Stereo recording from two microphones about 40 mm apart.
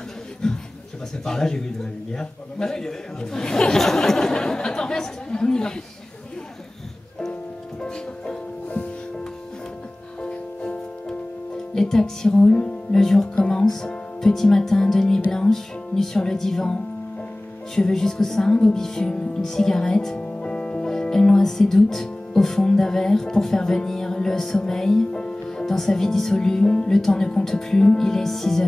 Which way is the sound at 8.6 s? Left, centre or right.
Left.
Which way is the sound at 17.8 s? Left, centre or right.
Centre.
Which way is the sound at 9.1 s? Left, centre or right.
Centre.